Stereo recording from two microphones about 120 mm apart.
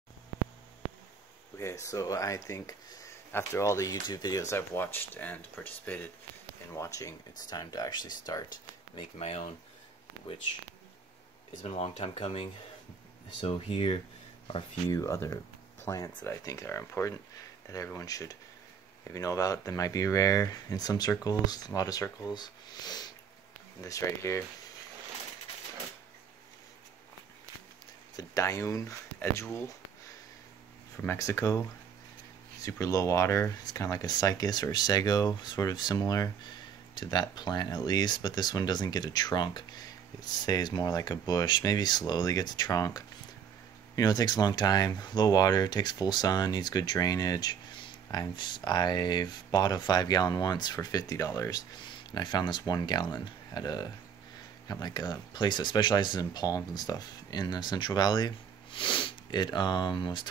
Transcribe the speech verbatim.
Okay, so I think after all the YouTube videos I've watched and participated in watching, it's time to actually start making my own, which has been a long time coming. So here are a few other plants that I think are important that everyone should maybe know about. They might be rare in some circles, a lot of circles. This right here, it's a Dioun edgewool from Mexico. Super low water. It's kind of like a cycas or a sago, sort of similar to that plant at least, but this one doesn't get a trunk. It stays more like a bush, maybe slowly gets a trunk. You know, it takes a long time, low water, takes full sun, needs good drainage. I've, I've bought a five gallon once for fifty dollars, and I found this one gallon at a kind of like a place that specializes in palms and stuff in the Central Valley. It um, was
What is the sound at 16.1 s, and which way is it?
Speech, 15° left (ahead or behind).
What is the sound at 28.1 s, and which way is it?
Speech, 30° left (ahead or behind).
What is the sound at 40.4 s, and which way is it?
Speech, 35° left (ahead or behind).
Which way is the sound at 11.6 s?
55° left (ahead or behind).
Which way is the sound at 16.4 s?
25° left (ahead or behind).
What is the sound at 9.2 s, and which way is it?
Speech, 60° left (ahead or behind).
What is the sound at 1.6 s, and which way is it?
Speech, 25° left (ahead or behind).